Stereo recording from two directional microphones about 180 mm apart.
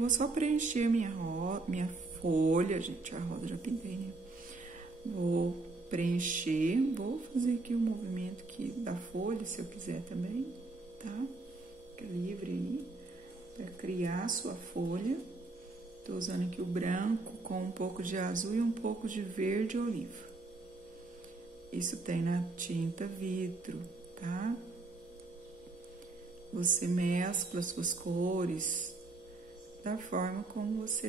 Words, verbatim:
Vou só preencher minha, ro minha folha, gente. A rosa já pintei, né? Vou preencher, vou fazer aqui o movimento aqui da folha, se eu quiser também, tá? Fica livre aí, pra criar a sua folha. Tô usando aqui o branco com um pouco de azul e um pouco de verde oliva. Isso tem na tinta vidro, tá? Você mescla suas cores da forma como você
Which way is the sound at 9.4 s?
45° right (ahead or behind).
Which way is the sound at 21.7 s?
45° right (ahead or behind).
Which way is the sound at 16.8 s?
45° right (ahead or behind).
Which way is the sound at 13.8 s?
45° right (ahead or behind).